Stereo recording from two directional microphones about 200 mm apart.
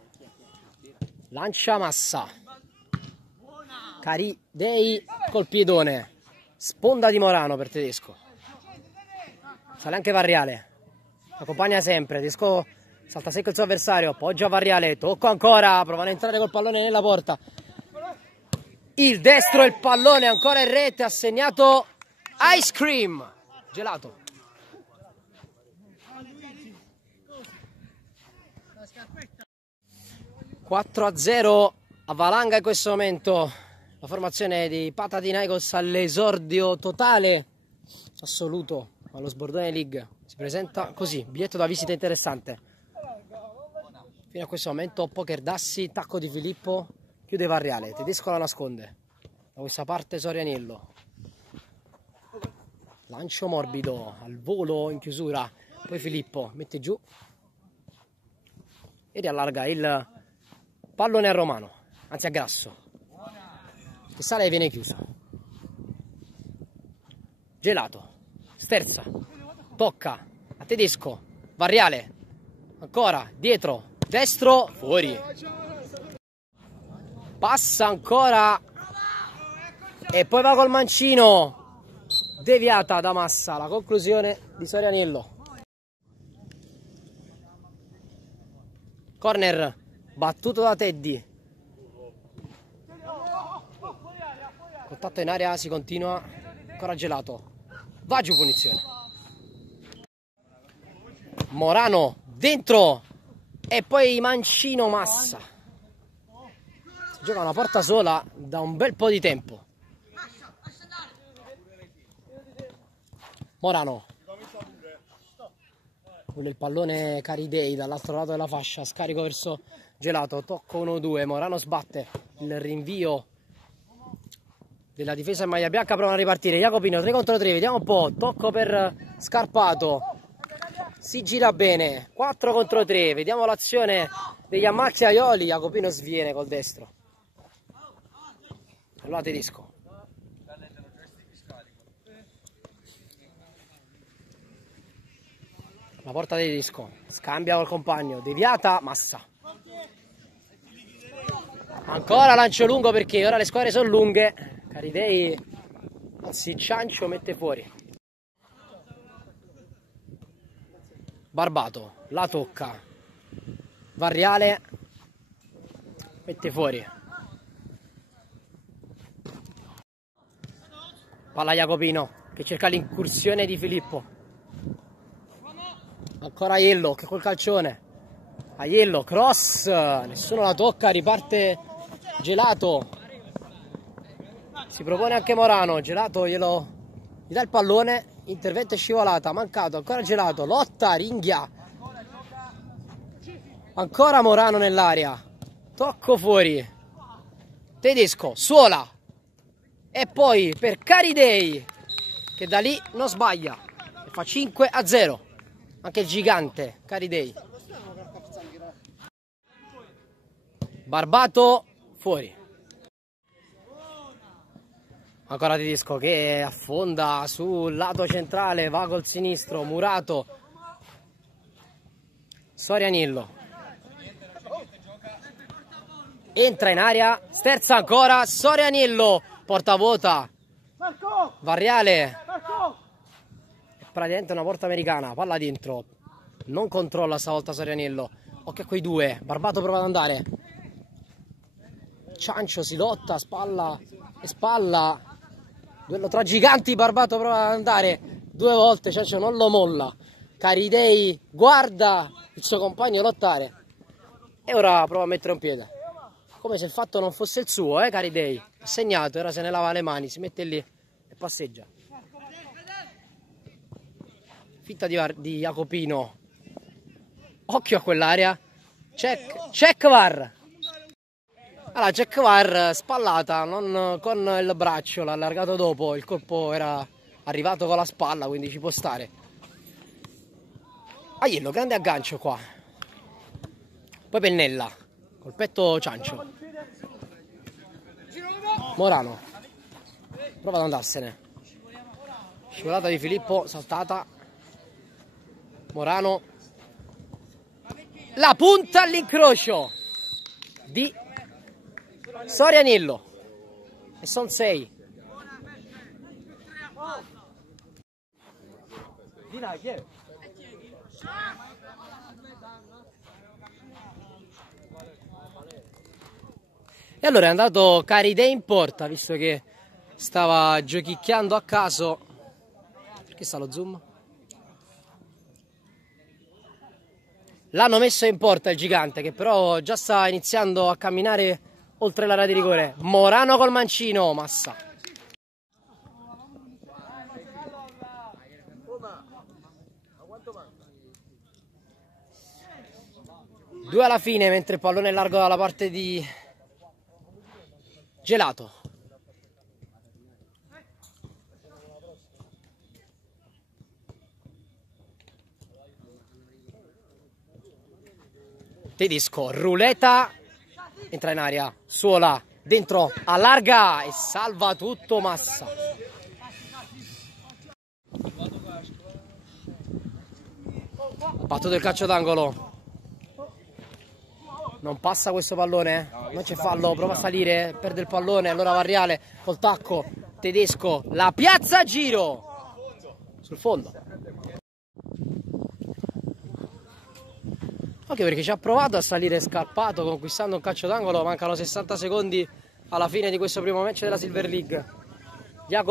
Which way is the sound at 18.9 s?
10° left (ahead or behind).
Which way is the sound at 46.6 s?
15° left (ahead or behind).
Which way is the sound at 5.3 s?
25° left (ahead or behind).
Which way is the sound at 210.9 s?
5° right (ahead or behind).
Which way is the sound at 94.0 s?
25° right (ahead or behind).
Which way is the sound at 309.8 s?
35° left (ahead or behind).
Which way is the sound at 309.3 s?
10° left (ahead or behind).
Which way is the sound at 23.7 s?
5° left (ahead or behind).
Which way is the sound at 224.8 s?
40° right (ahead or behind).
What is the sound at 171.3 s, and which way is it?
Speech, 10° left (ahead or behind).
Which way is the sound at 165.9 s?
10° left (ahead or behind).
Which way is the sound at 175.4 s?
40° left (ahead or behind).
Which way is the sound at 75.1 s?
50° right (ahead or behind).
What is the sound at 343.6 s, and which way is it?
A man's voice, 5° right (ahead or behind).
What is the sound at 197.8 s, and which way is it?
Speech, centre (ahead or behind).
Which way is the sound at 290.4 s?
20° left (ahead or behind).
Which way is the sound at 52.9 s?
15° left (ahead or behind).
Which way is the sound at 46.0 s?
20° left (ahead or behind).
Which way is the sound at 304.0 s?
10° right (ahead or behind).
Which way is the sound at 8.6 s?
40° left (ahead or behind).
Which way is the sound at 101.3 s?
10° left (ahead or behind).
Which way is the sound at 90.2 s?
15° left (ahead or behind).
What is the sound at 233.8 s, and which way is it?
Speech, 10° left (ahead or behind).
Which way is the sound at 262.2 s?
35° right (ahead or behind).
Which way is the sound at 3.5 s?
Centre (ahead or behind).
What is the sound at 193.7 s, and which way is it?
Speech, 15° left (ahead or behind).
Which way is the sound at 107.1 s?
15° left (ahead or behind).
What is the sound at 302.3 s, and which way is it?
A man's voice, 10° left (ahead or behind).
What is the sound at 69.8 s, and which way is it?
Speech, 10° left (ahead or behind).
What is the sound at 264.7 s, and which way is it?
Speech, centre (ahead or behind).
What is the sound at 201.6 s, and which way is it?
Basketball bounce, 55° right (ahead or behind).